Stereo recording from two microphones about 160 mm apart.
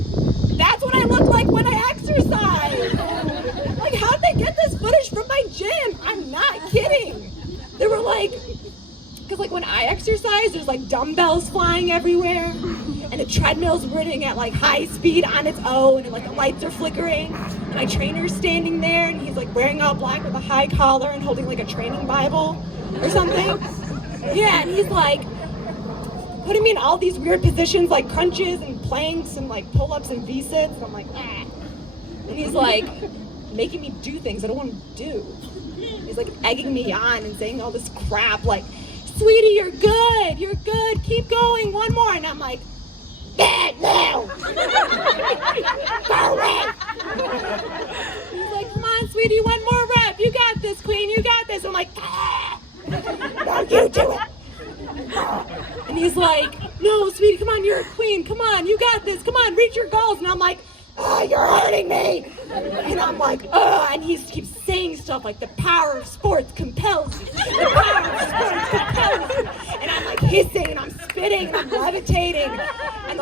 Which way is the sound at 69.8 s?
15° right (ahead or behind).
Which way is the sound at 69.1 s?
15° right (ahead or behind).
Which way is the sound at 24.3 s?
35° right (ahead or behind).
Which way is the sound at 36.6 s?
40° right (ahead or behind).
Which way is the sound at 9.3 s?
40° right (ahead or behind).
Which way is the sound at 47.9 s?
15° right (ahead or behind).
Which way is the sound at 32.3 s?
35° right (ahead or behind).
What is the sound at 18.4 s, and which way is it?
A woman's voice, 40° right (ahead or behind).